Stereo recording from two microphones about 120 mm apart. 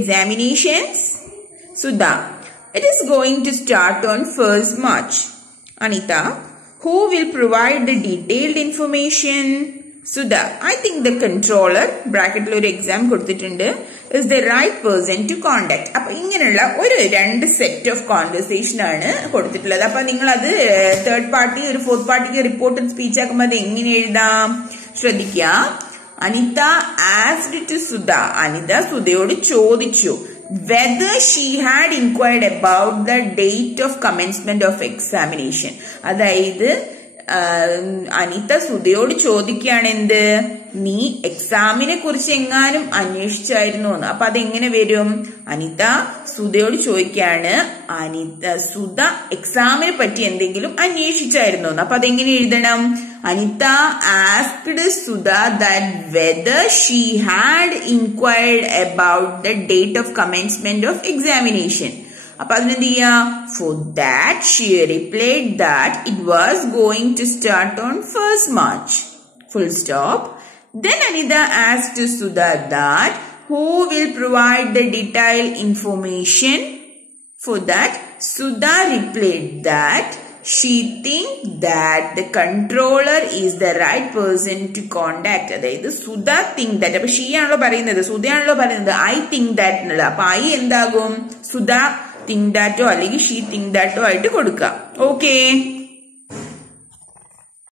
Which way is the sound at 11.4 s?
15° right (ahead or behind).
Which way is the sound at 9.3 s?
10° right (ahead or behind).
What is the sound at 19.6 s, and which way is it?
A man's voice, 20° right (ahead or behind).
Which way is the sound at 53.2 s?
20° right (ahead or behind).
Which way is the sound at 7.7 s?
50° left (ahead or behind).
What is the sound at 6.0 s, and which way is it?
A man's voice, 10° right (ahead or behind).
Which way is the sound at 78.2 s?
20° right (ahead or behind).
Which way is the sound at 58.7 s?
20° right (ahead or behind).